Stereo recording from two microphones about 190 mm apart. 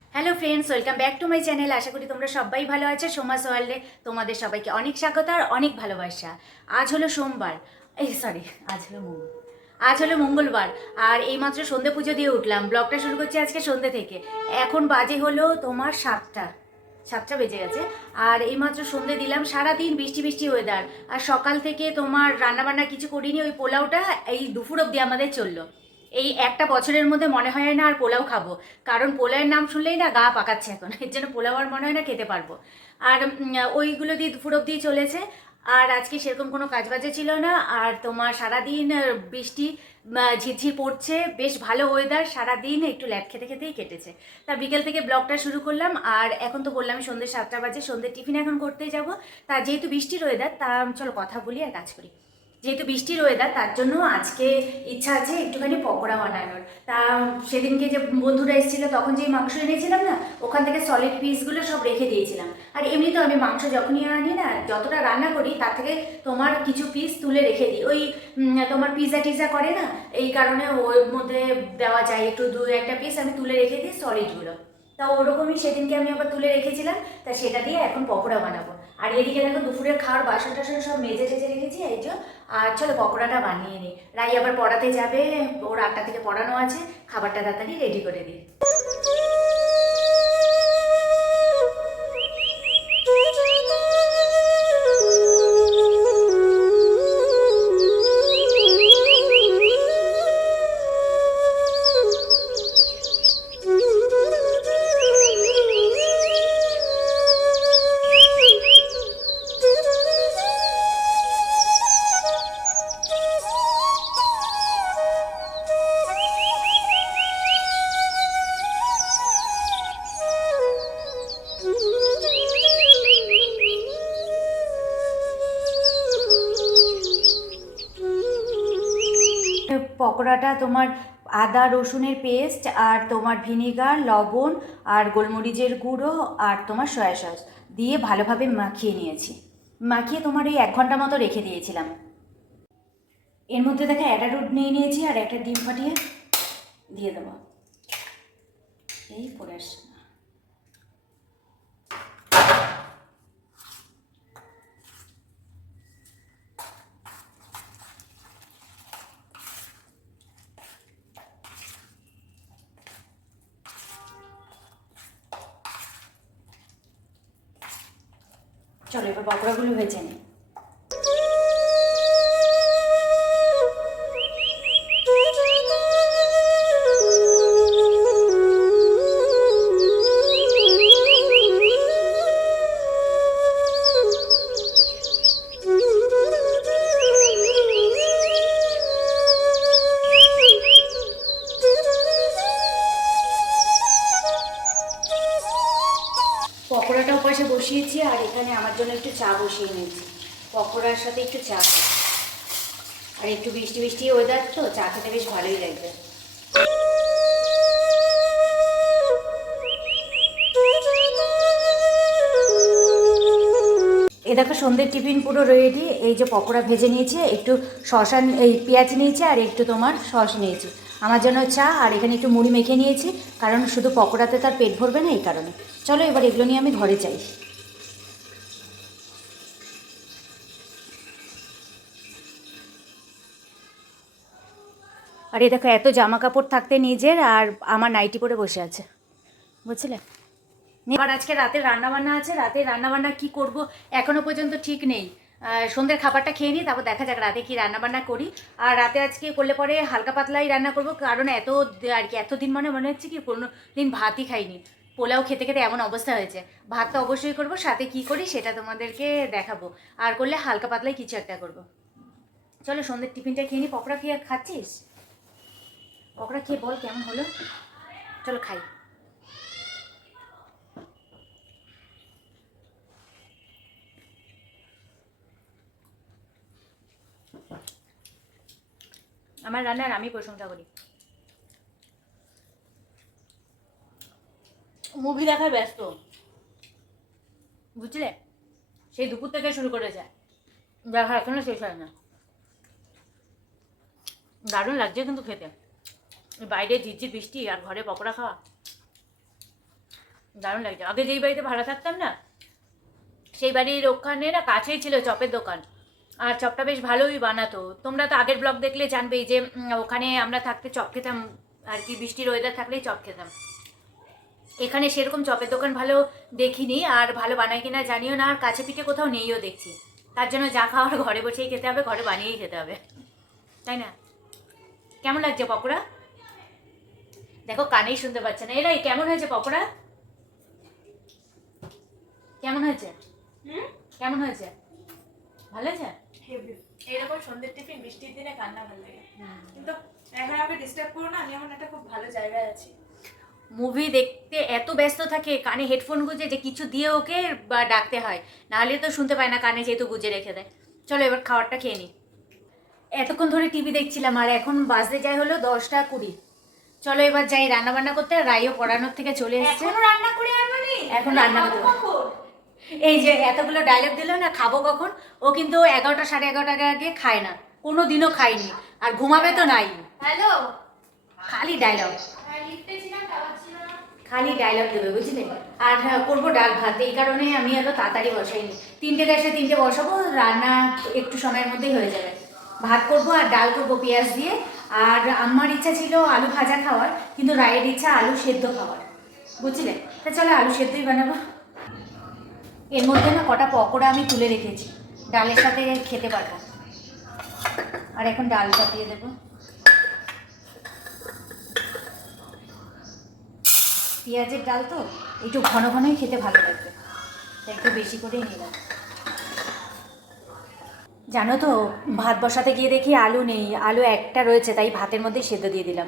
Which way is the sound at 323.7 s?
10° right (ahead or behind).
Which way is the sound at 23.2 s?
5° left (ahead or behind).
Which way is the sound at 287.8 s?
5° right (ahead or behind).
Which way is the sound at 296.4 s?
5° right (ahead or behind).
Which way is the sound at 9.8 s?
5° left (ahead or behind).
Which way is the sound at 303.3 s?
5° right (ahead or behind).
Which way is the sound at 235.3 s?
10° right (ahead or behind).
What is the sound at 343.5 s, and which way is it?
A woman's voice, centre (ahead or behind).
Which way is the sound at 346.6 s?
Centre (ahead or behind).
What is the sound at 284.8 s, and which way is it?
A woman's voice, 20° right (ahead or behind).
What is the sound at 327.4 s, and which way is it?
A woman's voice, 5° left (ahead or behind).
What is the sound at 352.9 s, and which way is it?
A woman's voice, 5° left (ahead or behind).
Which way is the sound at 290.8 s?
10° right (ahead or behind).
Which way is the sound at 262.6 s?
5° right (ahead or behind).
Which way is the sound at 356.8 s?
5° left (ahead or behind).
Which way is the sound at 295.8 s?
5° right (ahead or behind).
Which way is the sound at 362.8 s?
Centre (ahead or behind).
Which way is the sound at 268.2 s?
5° right (ahead or behind).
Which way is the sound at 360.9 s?
5° left (ahead or behind).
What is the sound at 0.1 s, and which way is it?
A woman's voice, 5° left (ahead or behind).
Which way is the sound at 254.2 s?
Centre (ahead or behind).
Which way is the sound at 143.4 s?
30° right (ahead or behind).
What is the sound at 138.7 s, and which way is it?
A woman's voice, 10° left (ahead or behind).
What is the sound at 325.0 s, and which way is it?
A woman's voice, 5° right (ahead or behind).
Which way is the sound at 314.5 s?
5° right (ahead or behind).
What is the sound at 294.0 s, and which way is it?
Speech, 5° right (ahead or behind).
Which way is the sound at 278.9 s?
10° right (ahead or behind).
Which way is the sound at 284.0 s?
15° right (ahead or behind).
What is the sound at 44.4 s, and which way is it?
A woman's voice, 5° left (ahead or behind).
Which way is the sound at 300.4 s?
5° right (ahead or behind).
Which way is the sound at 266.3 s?
15° right (ahead or behind).